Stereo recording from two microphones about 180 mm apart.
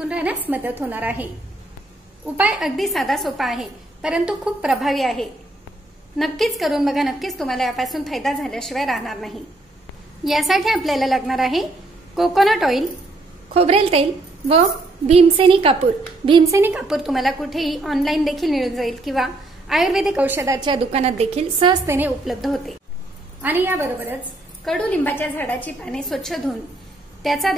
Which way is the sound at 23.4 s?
10° right (ahead or behind).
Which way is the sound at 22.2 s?
Centre (ahead or behind).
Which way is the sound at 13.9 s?
30° right (ahead or behind).